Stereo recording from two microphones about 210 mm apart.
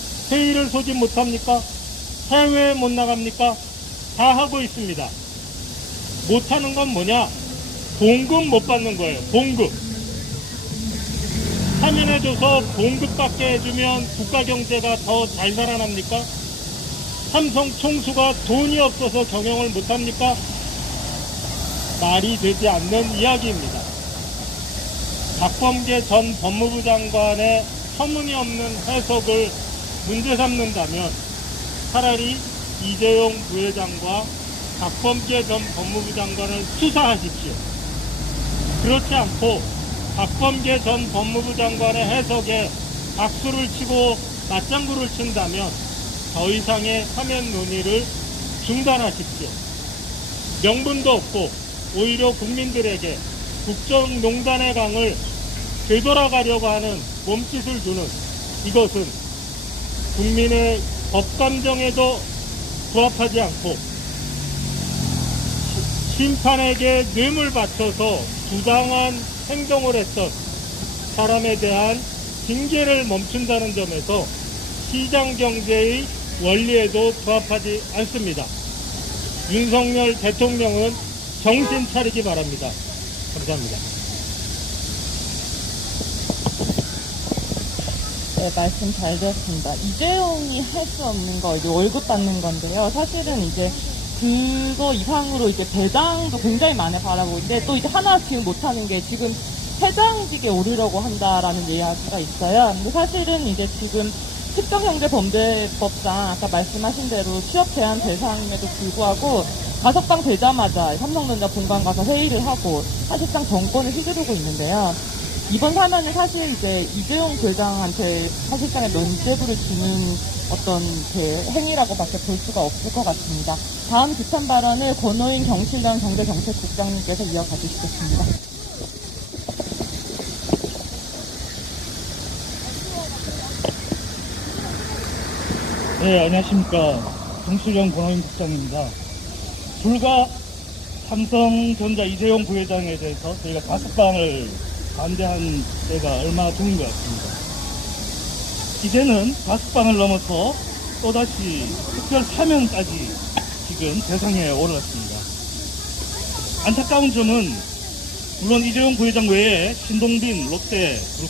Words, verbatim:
회의를 소집 못합니까? 해외에 못 나갑니까? 다 하고 있습니다. 못하는 건 뭐냐? 봉급 못 받는 거예요. 봉급. 참여해줘서 봉급받게 해주면 국가경제가 더 잘 살아납니까? 삼성 총수가 돈이 없어서 경영을 못합니까? 말이 되지 않는 이야기입니다. 박범계 전 법무부 장관의 터무니없는 해석을 문제 삼는다면 차라리 이재용 부회장과 박범계 전 법무부 장관을 수사하십시오. 그렇지 않고 박범계 전 법무부 장관의 해석에 박수를 치고 맞장구를 친다면 더 이상의 사면 논의를 중단하십시오. 명분도 없고 오히려 국민들에게 국정농단의 강을 되돌아가려고 하는 몸짓을 주는 이것은 국민의 법감정에도 부합하지 않고 심판에게 뇌물 바쳐서 부당한 행동을 했던 사람에 대한 징계를 멈춘다는 점에서 시장경제의 원리에도 부합하지 않습니다. 윤석열 대통령은 정신 차리기 바랍니다. 감사합니다. 네, 말씀 잘 들었습니다. 이재용이 할 수 없는 거 이제 월급 받는 건데요. 사실은 이제 그거 이상으로 이제 배당도 굉장히 많이 바라고 있는데 또 이제 하나 지금 못하는 게 지금 회장직에 오르려고 한다라는 이야기가 있어요. 근데 사실은 이제 지금 특정경제범죄법상 아까 말씀하신 대로 취업 제한 대상임에도 불구하고 다섯 방 되자마자 삼성전자 본관 가서 회의를 하고 사실상 정권을 휘두르고 있는데요. 이번 사면은 사실 이제 이재용 부회장한테 사실상의 면죄부를 주는 어떤 그 행위라고밖에 볼 수가 없을 것 같습니다. 다음 비판 발언을 권오인 경실련 경제정책국장님께서 이어가 주시겠습니다. 네, 안녕하십니까. 경실련 권오인 국장입니다. 불과 삼성전자 이재용 부회장에 대해서 저희가 다섯 방을 반대한 때가 얼마 전인 것 같습니다. 이제는 다섯 방을 넘어서 또다시 특별 사면까지 지금 대상에 올랐습니다. 안타까운 점은 물론 이재용 부회장 외에 신동빈 롯데 그리고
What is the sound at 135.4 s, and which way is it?
Vehicle, 55° left (ahead or behind).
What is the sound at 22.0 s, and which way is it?
Speech, 35° left (ahead or behind).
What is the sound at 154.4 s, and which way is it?
Speech, 35° left (ahead or behind).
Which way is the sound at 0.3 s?
35° left (ahead or behind).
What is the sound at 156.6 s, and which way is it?
Speech, 35° left (ahead or behind).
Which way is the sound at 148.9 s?
30° left (ahead or behind).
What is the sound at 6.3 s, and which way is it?
Speech, 35° left (ahead or behind).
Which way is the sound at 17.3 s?
35° left (ahead or behind).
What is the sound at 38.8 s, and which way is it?
Speech, 35° left (ahead or behind).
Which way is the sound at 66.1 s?
35° left (ahead or behind).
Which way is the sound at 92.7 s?
20° left (ahead or behind).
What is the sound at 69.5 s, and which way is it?
Speech, 30° left (ahead or behind).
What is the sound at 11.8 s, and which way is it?
Speech, 35° left (ahead or behind).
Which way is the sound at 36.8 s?
35° left (ahead or behind).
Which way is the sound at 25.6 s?
35° left (ahead or behind).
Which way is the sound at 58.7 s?
30° left (ahead or behind).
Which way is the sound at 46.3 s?
35° left (ahead or behind).